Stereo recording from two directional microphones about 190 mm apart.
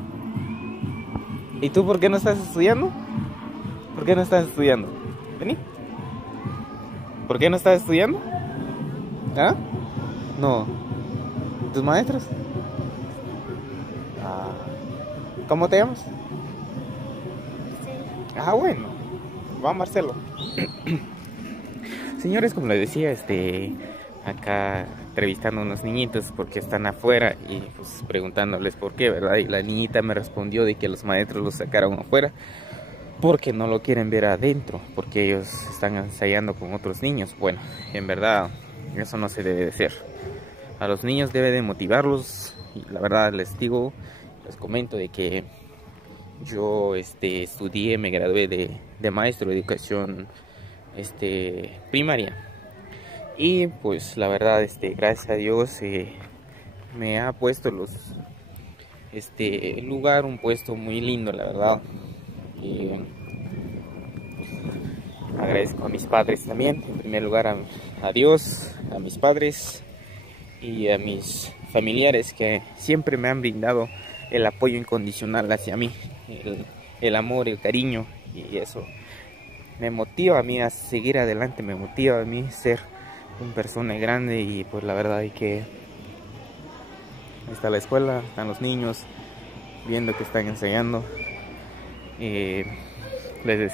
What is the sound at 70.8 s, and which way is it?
Speech, 30° right (ahead or behind).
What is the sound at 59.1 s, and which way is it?
Speech, 35° right (ahead or behind).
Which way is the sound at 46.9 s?
30° right (ahead or behind).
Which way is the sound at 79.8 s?
20° right (ahead or behind).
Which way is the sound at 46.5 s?
20° right (ahead or behind).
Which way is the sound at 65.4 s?
10° right (ahead or behind).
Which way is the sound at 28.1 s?
30° right (ahead or behind).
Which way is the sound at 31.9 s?
30° right (ahead or behind).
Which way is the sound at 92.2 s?
5° left (ahead or behind).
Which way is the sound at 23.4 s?
10° right (ahead or behind).